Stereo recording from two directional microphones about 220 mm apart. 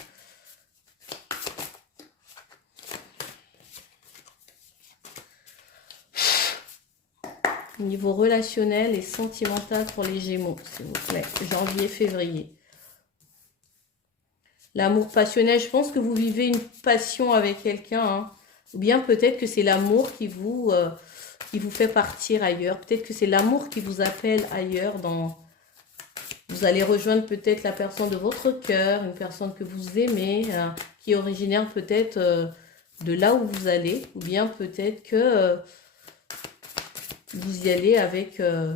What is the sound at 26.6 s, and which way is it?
Speech, 45° left (ahead or behind).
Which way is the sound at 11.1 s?
15° left (ahead or behind).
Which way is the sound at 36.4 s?
20° left (ahead or behind).